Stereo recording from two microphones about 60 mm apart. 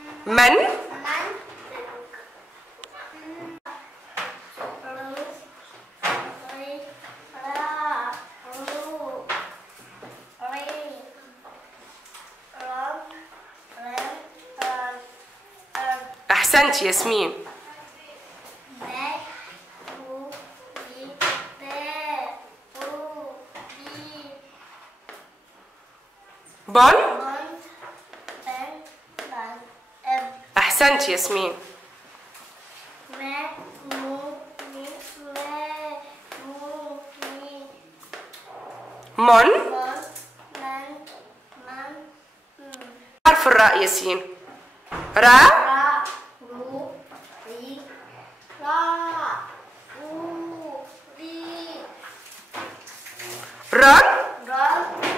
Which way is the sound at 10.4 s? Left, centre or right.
Centre.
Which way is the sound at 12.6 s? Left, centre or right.
Centre.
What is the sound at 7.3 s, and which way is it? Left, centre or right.
Hands, centre.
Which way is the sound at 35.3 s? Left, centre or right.
Centre.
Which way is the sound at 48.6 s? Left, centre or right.
Centre.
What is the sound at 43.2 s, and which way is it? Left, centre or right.
A woman's voice, centre.